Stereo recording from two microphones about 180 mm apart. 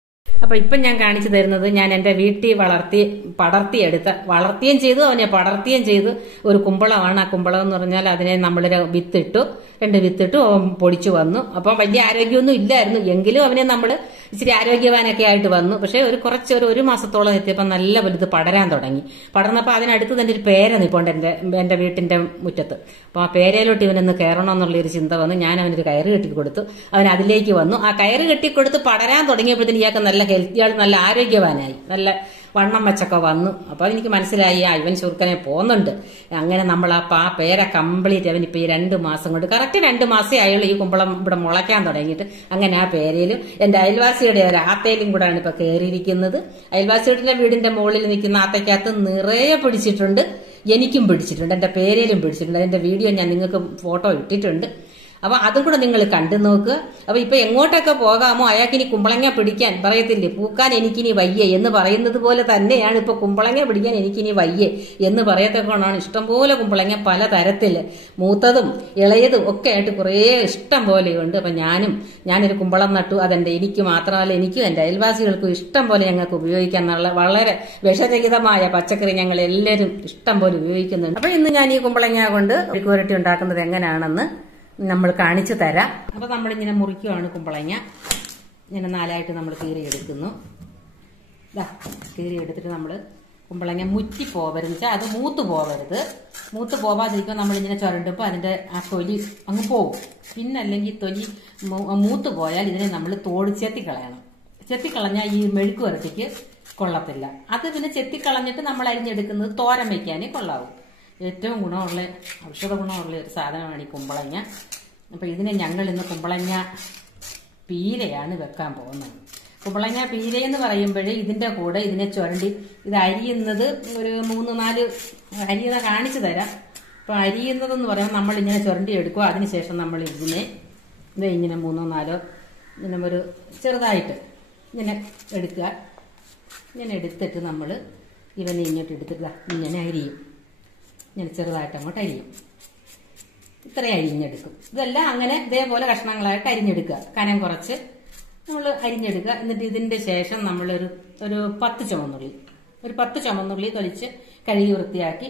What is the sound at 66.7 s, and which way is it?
A woman's voice, 30° right (ahead or behind).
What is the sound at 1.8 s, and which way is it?
A woman's voice, 70° right (ahead or behind).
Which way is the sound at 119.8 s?
25° left (ahead or behind).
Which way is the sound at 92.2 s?
50° left (ahead or behind).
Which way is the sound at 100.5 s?
30° left (ahead or behind).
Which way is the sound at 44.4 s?
30° right (ahead or behind).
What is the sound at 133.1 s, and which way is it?
A woman's voice, 40° left (ahead or behind).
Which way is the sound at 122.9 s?
40° left (ahead or behind).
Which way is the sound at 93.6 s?
35° left (ahead or behind).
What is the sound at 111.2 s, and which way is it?
A woman's voice, 25° left (ahead or behind).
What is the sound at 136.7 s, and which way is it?
A woman's voice, 40° left (ahead or behind).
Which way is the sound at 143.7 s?
40° left (ahead or behind).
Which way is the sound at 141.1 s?
45° left (ahead or behind).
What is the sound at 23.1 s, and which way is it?
A woman's voice, 40° right (ahead or behind).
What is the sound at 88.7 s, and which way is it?
A woman's voice, 40° left (ahead or behind).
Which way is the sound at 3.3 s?
35° right (ahead or behind).